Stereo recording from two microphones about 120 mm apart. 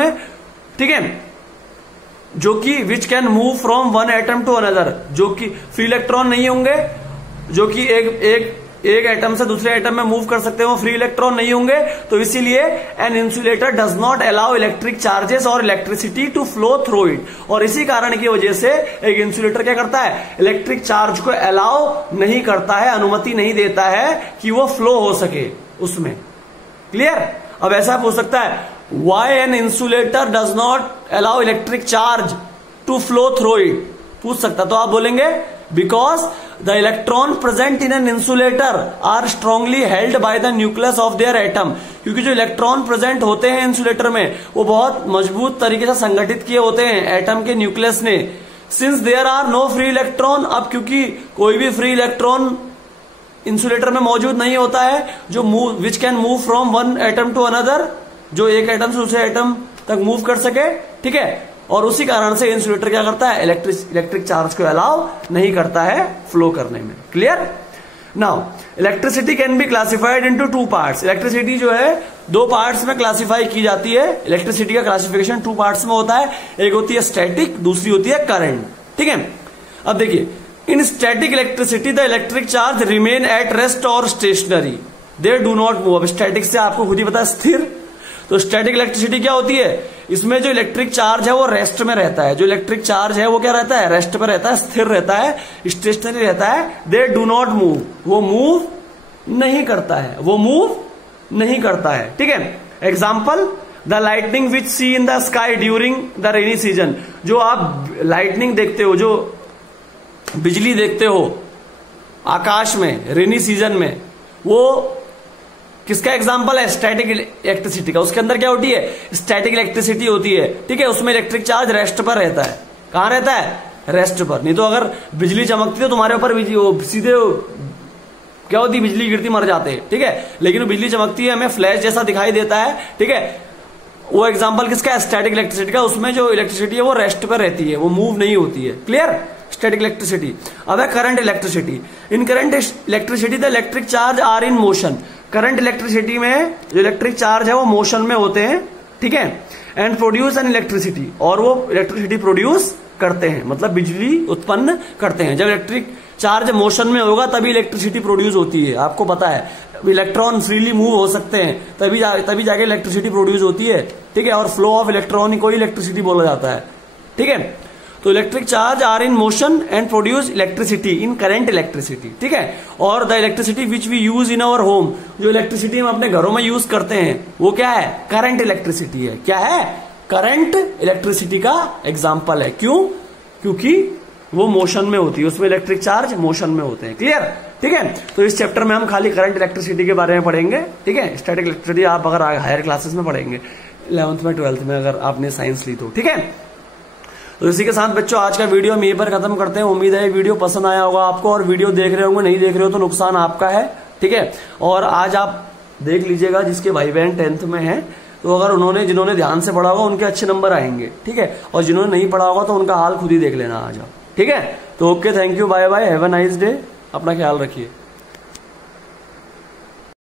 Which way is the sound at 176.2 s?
5° right (ahead or behind).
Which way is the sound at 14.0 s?
Centre (ahead or behind).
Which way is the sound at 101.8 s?
15° left (ahead or behind).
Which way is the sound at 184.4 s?
5° left (ahead or behind).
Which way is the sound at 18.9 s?
10° left (ahead or behind).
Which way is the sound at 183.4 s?
15° right (ahead or behind).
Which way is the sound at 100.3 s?
45° left (ahead or behind).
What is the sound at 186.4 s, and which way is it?
A man's voice, 15° left (ahead or behind).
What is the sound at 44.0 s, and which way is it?
A man's voice, 5° right (ahead or behind).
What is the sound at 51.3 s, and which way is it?
Speech, centre (ahead or behind).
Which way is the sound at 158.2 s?
35° right (ahead or behind).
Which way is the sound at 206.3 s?
5° right (ahead or behind).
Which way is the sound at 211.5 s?
10° right (ahead or behind).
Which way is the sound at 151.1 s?
10° left (ahead or behind).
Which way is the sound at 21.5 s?
25° left (ahead or behind).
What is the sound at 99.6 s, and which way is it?
Speech, 30° left (ahead or behind).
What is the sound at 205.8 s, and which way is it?
A man's voice, 20° left (ahead or behind).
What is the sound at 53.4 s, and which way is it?
A man's voice, 5° right (ahead or behind).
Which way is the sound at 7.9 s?
15° left (ahead or behind).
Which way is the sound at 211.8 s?
25° right (ahead or behind).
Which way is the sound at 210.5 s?
20° right (ahead or behind).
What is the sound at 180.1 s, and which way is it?
Speech, 40° right (ahead or behind).